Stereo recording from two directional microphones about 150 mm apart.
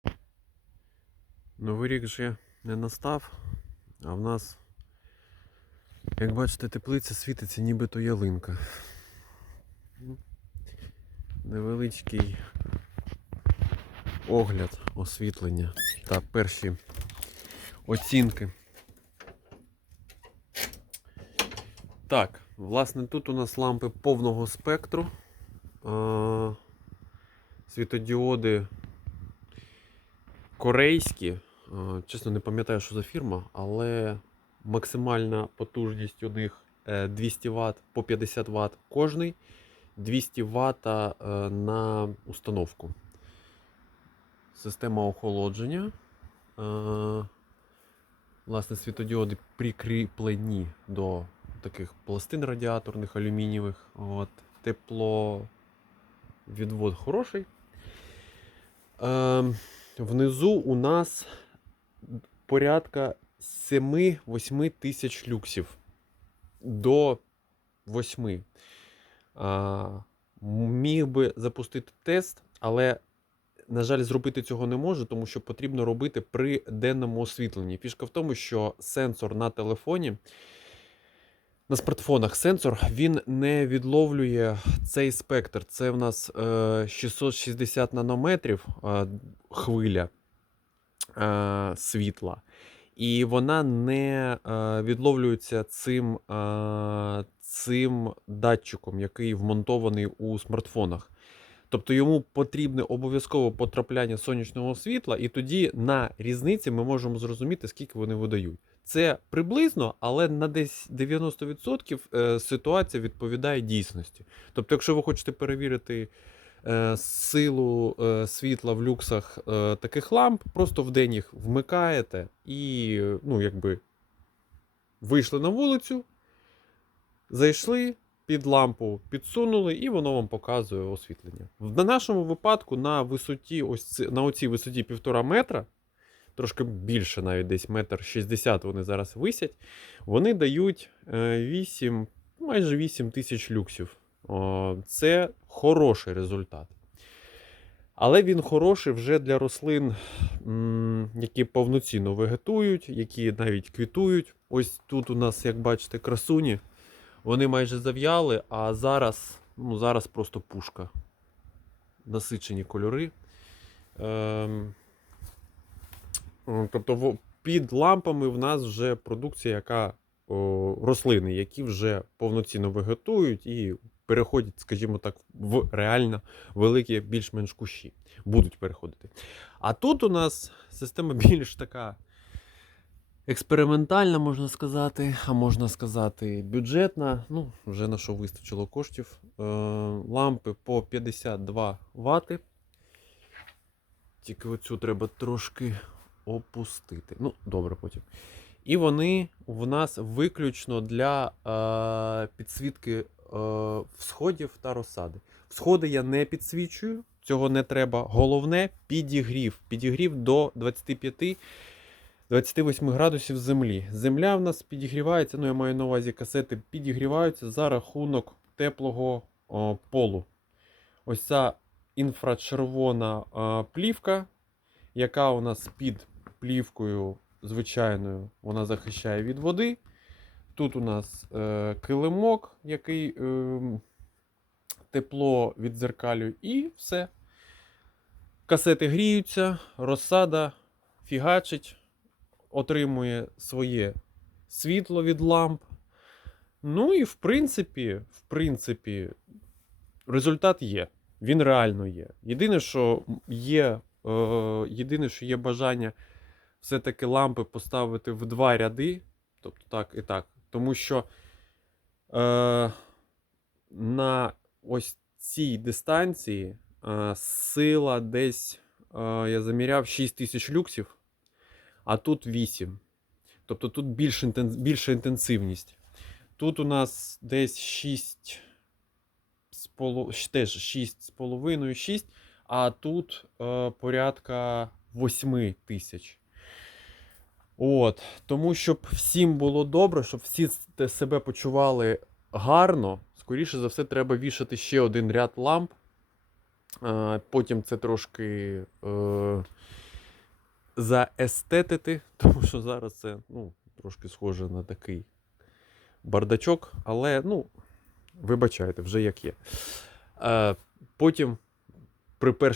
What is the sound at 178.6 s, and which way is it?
Speech, centre (ahead or behind).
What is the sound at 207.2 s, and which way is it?
Speech, 5° right (ahead or behind).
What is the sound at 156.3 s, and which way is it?
Speech, 15° left (ahead or behind).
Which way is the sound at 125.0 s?
25° left (ahead or behind).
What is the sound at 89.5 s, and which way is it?
Speech, centre (ahead or behind).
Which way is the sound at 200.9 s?
Centre (ahead or behind).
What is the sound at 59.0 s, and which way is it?
Speech, centre (ahead or behind).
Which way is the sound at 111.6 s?
5° left (ahead or behind).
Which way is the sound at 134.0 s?
5° left (ahead or behind).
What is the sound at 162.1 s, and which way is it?
Speech, 5° left (ahead or behind).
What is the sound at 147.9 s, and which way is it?
Speech, 10° left (ahead or behind).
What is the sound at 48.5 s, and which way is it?
Speech, 10° right (ahead or behind).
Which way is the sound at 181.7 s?
5° right (ahead or behind).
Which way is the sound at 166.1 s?
20° left (ahead or behind).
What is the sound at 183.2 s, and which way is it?
Speech, centre (ahead or behind).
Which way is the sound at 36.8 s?
5° left (ahead or behind).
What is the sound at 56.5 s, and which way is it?
Speech, 10° left (ahead or behind).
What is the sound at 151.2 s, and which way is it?
Speech, 10° left (ahead or behind).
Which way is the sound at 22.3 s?
10° left (ahead or behind).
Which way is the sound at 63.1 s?
10° right (ahead or behind).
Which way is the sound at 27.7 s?
15° left (ahead or behind).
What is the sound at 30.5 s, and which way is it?
Speech, 10° left (ahead or behind).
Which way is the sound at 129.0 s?
10° left (ahead or behind).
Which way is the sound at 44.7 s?
15° right (ahead or behind).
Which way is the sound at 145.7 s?
Centre (ahead or behind).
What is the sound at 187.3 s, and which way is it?
Speech, 30° left (ahead or behind).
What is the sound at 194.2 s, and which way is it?
Speech, 5° left (ahead or behind).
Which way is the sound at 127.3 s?
20° left (ahead or behind).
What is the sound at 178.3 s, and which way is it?
Speech, 15° left (ahead or behind).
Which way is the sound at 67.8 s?
5° right (ahead or behind).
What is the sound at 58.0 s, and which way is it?
Snort, 5° left (ahead or behind).